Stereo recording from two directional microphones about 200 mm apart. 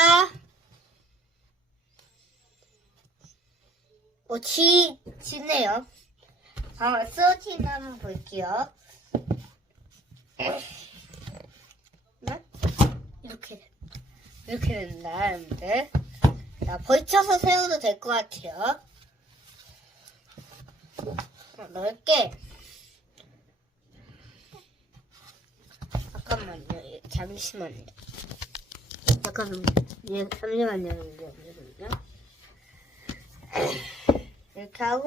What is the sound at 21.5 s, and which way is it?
A child's voice, 5° right (ahead or behind).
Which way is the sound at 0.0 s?
Centre (ahead or behind).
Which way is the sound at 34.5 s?
5° right (ahead or behind).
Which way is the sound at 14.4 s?
Centre (ahead or behind).